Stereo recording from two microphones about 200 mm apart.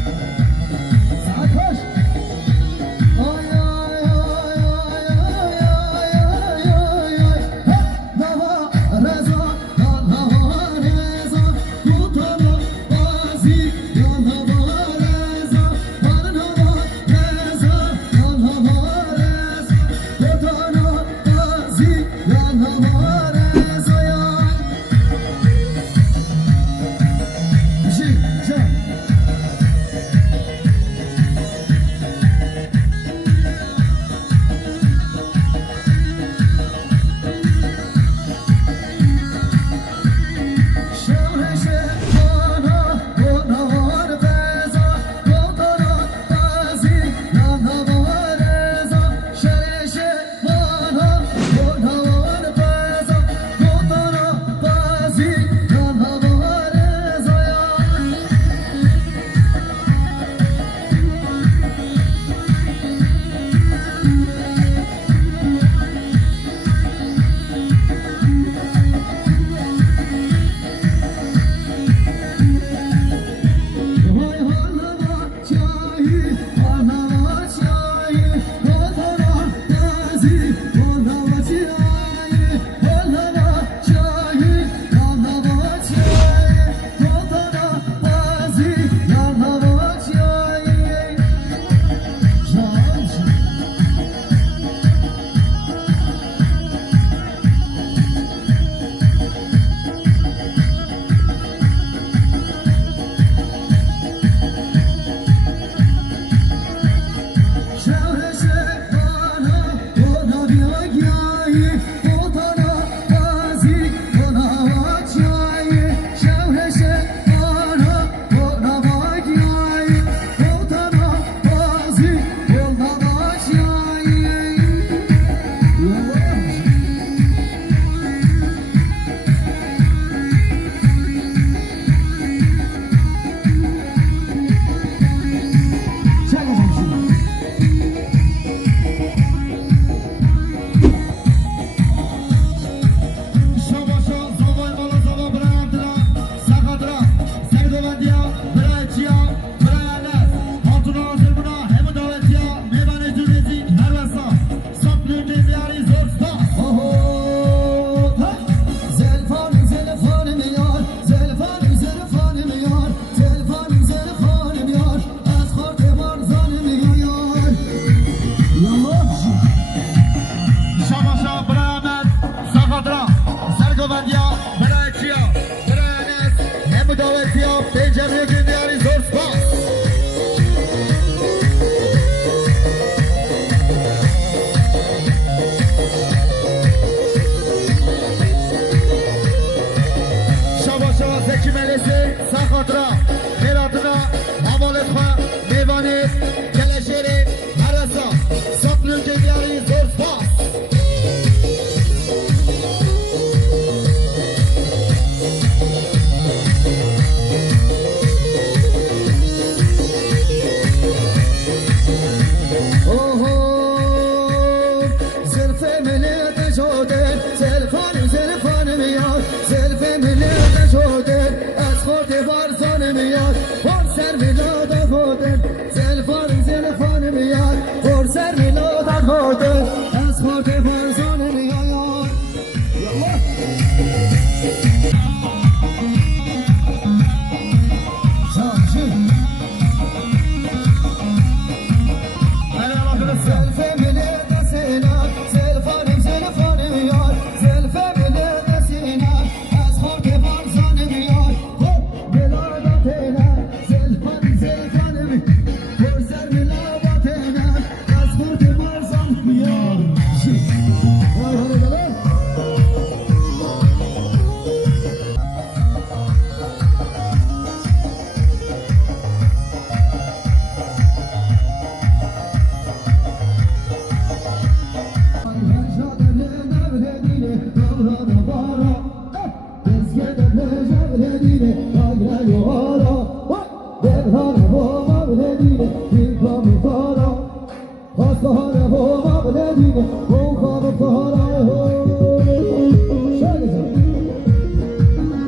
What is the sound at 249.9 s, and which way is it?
Music, 40° right (ahead or behind).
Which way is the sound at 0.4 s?
55° right (ahead or behind).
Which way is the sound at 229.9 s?
50° right (ahead or behind).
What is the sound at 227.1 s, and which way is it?
Music, 55° right (ahead or behind).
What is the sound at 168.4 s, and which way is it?
Music, 30° right (ahead or behind).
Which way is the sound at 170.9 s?
5° left (ahead or behind).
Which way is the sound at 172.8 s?
15° right (ahead or behind).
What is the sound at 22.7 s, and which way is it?
Music, 60° right (ahead or behind).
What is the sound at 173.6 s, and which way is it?
Music, 25° right (ahead or behind).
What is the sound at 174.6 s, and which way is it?
Music, 55° right (ahead or behind).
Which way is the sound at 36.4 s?
50° right (ahead or behind).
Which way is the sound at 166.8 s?
50° right (ahead or behind).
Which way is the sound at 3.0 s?
50° right (ahead or behind).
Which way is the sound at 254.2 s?
50° left (ahead or behind).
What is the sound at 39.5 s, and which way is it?
Music, 60° right (ahead or behind).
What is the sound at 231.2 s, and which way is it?
Music, 40° right (ahead or behind).